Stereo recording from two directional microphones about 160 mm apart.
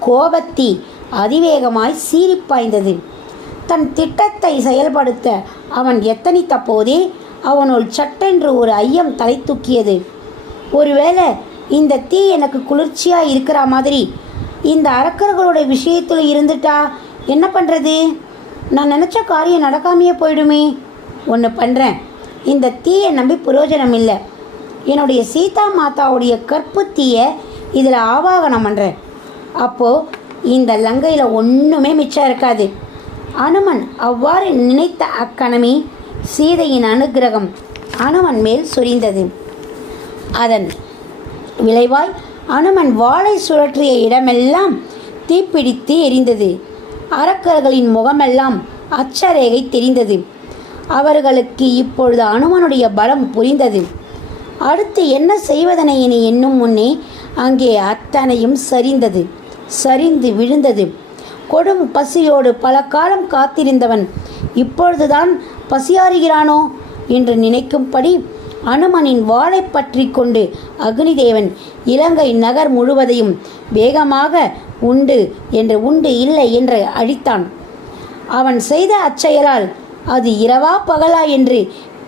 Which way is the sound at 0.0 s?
25° left (ahead or behind).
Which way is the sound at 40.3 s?
30° left (ahead or behind).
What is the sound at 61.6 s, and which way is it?
A woman's voice, 25° left (ahead or behind).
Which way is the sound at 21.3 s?
30° left (ahead or behind).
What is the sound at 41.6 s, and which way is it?
A woman's voice, 25° left (ahead or behind).